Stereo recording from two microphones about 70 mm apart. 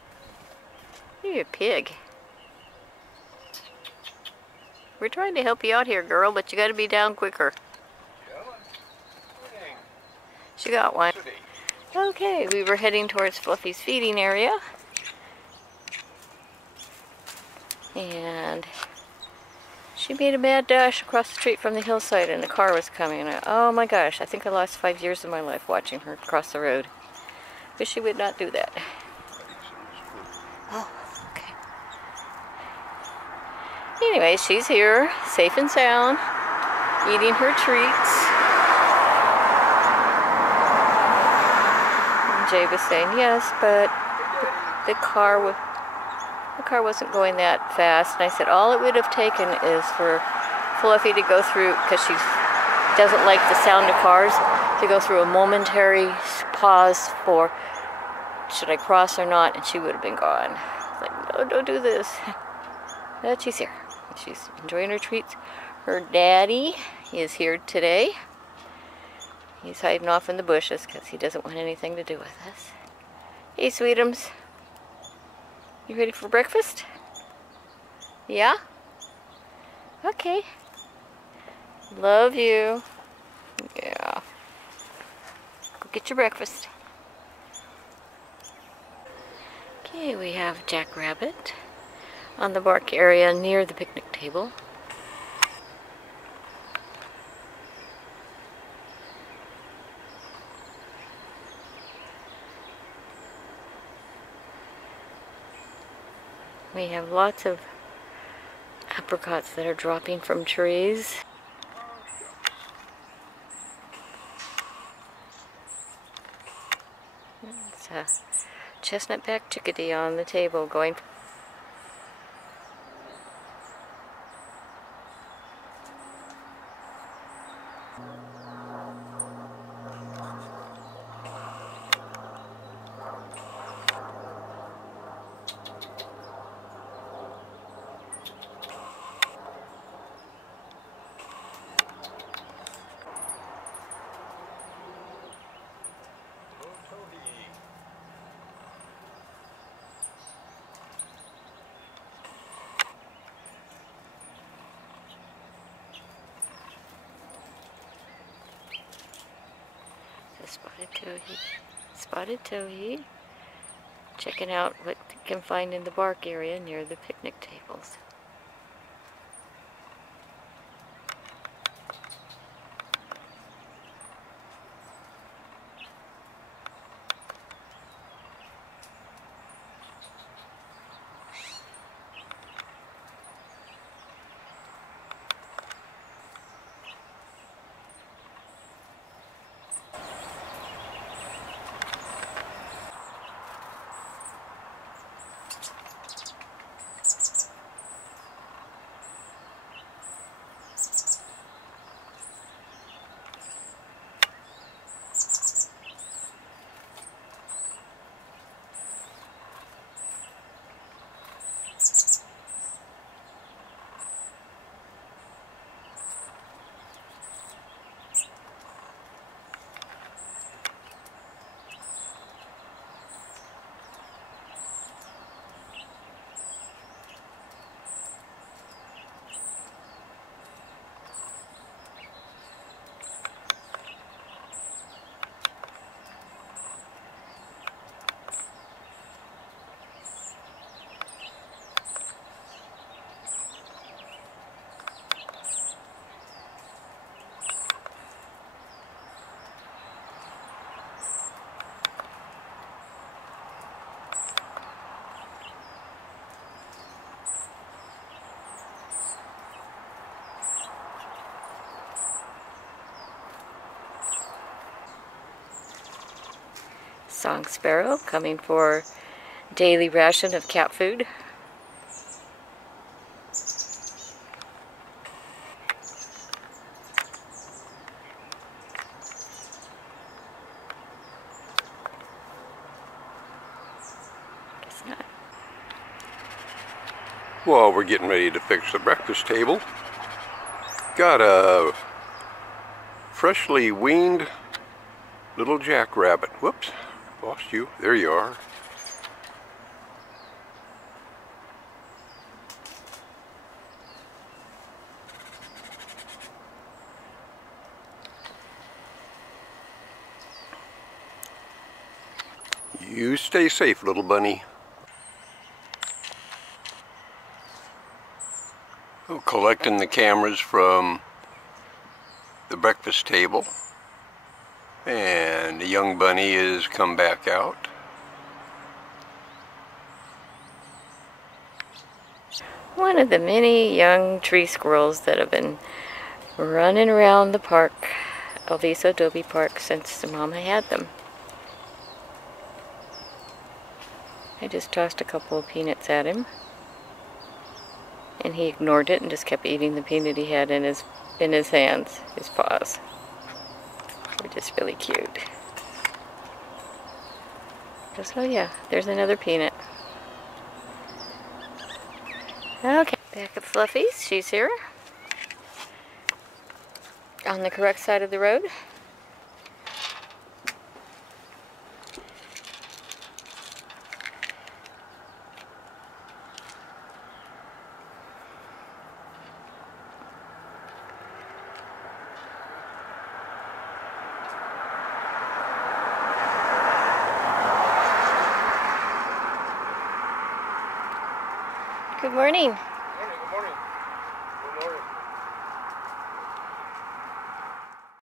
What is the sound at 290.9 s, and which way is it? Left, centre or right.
Speech, centre.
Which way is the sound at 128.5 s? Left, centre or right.
Centre.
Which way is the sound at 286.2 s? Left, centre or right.
Centre.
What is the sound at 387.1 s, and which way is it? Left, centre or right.
Vehicle, right.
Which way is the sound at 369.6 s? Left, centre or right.
Centre.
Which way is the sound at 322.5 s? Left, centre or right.
Centre.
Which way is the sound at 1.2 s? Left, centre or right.
Centre.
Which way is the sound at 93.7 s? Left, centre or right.
Centre.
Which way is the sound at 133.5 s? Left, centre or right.
Centre.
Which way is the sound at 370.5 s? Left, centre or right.
Centre.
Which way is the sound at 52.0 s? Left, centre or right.
Left.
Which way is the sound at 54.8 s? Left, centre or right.
Centre.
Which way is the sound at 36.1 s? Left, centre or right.
Left.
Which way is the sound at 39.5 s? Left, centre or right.
Right.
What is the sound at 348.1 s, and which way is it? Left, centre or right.
Speech, centre.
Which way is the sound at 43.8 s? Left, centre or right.
Left.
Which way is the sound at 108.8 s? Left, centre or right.
Centre.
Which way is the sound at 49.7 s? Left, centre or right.
Left.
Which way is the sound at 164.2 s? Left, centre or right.
Centre.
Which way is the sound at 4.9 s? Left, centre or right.
Centre.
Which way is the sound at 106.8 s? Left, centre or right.
Centre.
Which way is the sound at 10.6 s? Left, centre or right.
Centre.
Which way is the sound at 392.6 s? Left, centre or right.
Right.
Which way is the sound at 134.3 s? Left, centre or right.
Centre.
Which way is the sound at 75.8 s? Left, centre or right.
Centre.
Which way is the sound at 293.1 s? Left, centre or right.
Centre.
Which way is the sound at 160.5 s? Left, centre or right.
Centre.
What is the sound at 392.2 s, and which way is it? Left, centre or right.
Speech, centre.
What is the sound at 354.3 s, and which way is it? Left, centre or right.
Speech, centre.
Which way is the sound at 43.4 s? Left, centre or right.
Left.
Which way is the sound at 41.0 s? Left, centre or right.
Left.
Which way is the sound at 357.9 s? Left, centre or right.
Centre.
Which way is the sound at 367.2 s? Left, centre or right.
Centre.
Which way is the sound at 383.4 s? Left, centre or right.
Left.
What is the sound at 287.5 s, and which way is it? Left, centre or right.
Speech, centre.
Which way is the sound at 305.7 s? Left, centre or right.
Left.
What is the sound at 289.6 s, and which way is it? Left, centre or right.
Scratch, centre.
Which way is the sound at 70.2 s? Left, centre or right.
Centre.